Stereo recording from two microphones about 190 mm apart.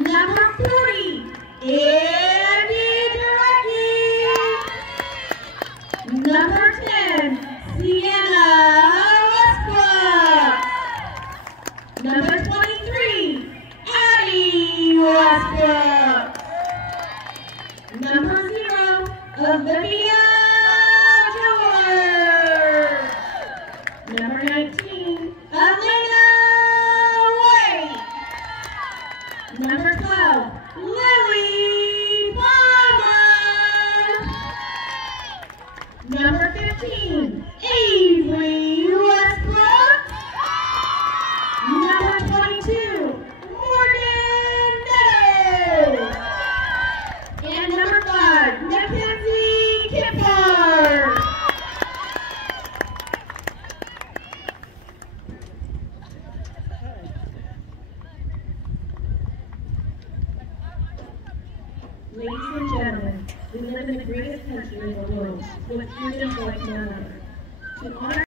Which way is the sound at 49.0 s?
55° left (ahead or behind).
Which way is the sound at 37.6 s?
55° left (ahead or behind).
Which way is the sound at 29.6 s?
60° left (ahead or behind).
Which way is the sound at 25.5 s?
60° left (ahead or behind).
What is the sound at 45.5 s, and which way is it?
Crowd, 55° left (ahead or behind).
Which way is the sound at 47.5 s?
50° left (ahead or behind).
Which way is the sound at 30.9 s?
60° left (ahead or behind).